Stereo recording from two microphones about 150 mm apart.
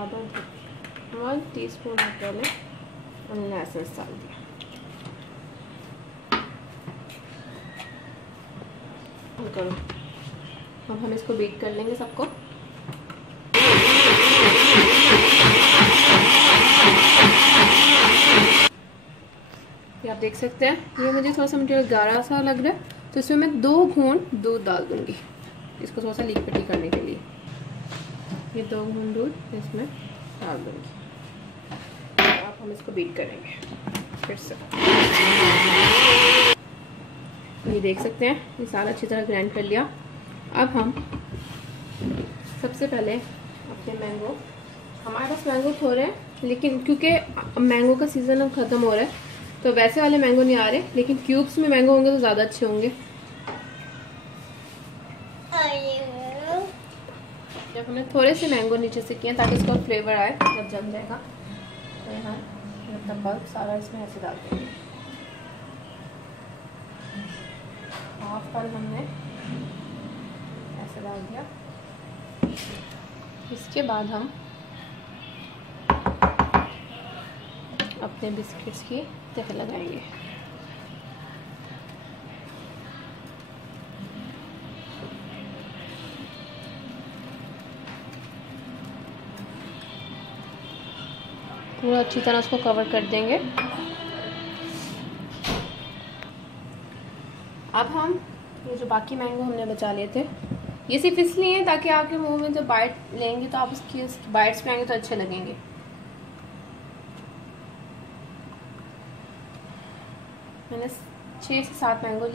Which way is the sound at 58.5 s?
45° left (ahead or behind).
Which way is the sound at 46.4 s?
60° left (ahead or behind).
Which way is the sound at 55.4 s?
40° right (ahead or behind).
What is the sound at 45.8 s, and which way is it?
Speech, 45° left (ahead or behind).